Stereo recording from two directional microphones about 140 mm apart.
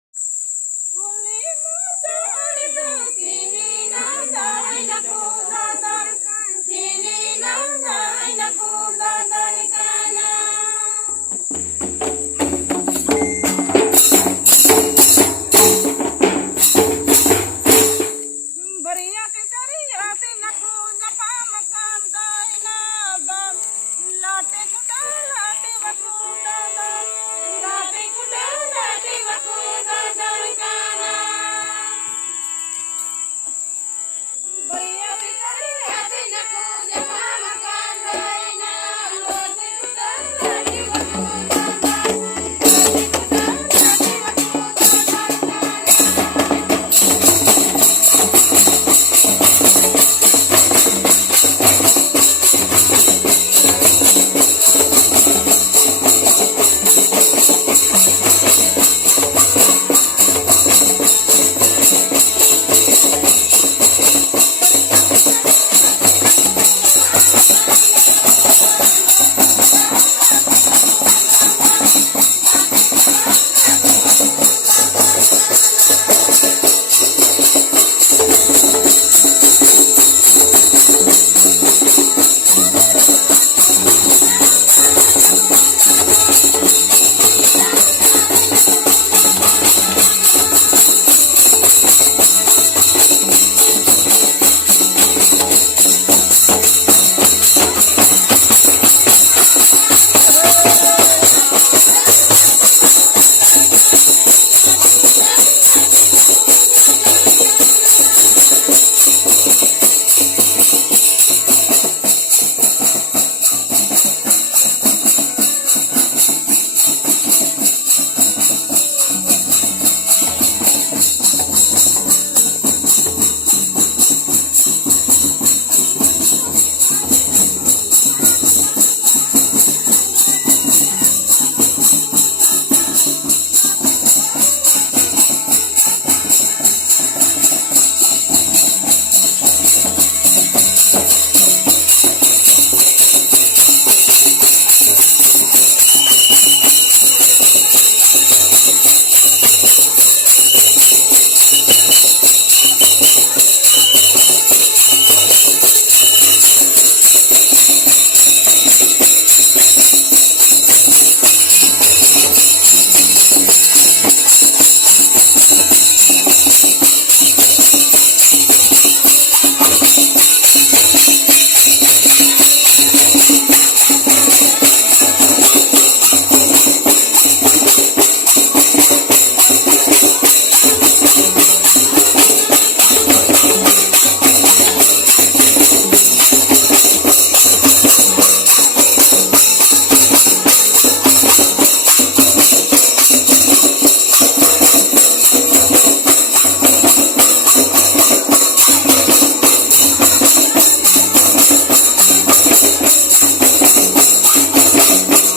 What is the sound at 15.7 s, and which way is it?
Music, 45° left (ahead or behind).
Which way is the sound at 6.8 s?
10° right (ahead or behind).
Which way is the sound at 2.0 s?
5° left (ahead or behind).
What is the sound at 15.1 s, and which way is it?
Tambourine, 25° left (ahead or behind).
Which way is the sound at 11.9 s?
20° left (ahead or behind).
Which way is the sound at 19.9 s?
Centre (ahead or behind).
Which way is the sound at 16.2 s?
60° left (ahead or behind).